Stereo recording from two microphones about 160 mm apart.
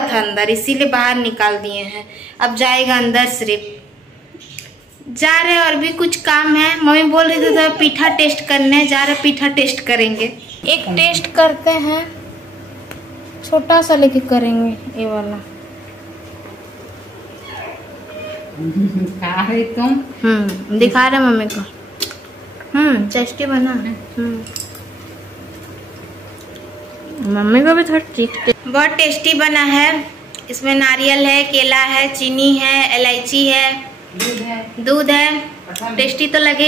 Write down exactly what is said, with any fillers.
अंदर, इसीलिए बाहर निकाल दिए हैं। अब जाएगा अंदर, सिर्फ जा रहे और भी कुछ काम है। मम्मी बोल रही थी तो पीठा टेस्ट करने जा रहे, पीठा टेस्ट करेंगे। एक टेस्ट करते हैं, छोटा सा लेके करेंगे ये वाला। खा रही तुम? हम्म दिखा रहे मम्मी को। हम्म टेस्टी बना। हम्म मम्मी को भी थोड़ा ठीक, बहुत टेस्टी बना है। इसमें नारियल है, केला है, चीनी है, इलायची है, दूध है, दूध है। टेस्टी तो लगे।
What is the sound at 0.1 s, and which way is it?
A woman's voice, centre (ahead or behind).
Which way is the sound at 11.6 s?
20° left (ahead or behind).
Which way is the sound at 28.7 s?
Centre (ahead or behind).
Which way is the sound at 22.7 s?
15° right (ahead or behind).